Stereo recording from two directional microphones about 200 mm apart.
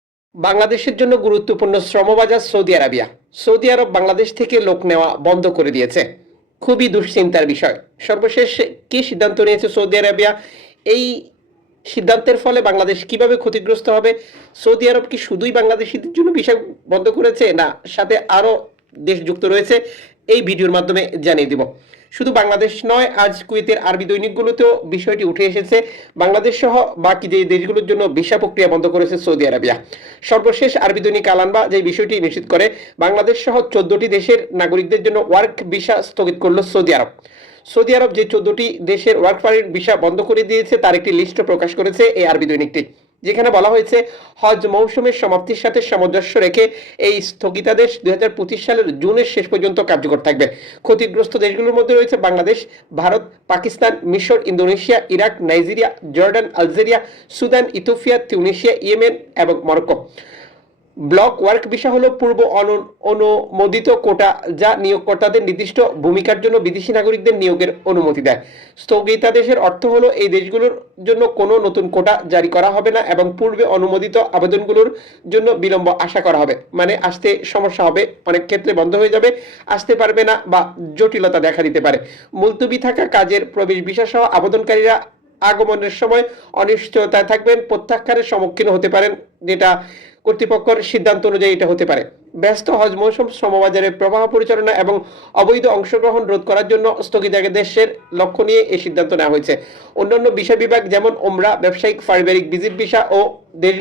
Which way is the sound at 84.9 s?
45° right (ahead or behind).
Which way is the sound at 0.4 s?
40° right (ahead or behind).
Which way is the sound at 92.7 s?
35° right (ahead or behind).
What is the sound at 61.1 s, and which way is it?
Speech, 35° right (ahead or behind).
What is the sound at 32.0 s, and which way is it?
A man's voice, 45° right (ahead or behind).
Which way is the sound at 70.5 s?
35° right (ahead or behind).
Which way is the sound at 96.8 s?
25° right (ahead or behind).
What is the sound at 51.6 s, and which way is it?
Speech, 40° right (ahead or behind).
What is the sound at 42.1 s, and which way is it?
Speech, 35° right (ahead or behind).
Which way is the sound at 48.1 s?
25° right (ahead or behind).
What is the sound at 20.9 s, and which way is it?
Speech, 35° right (ahead or behind).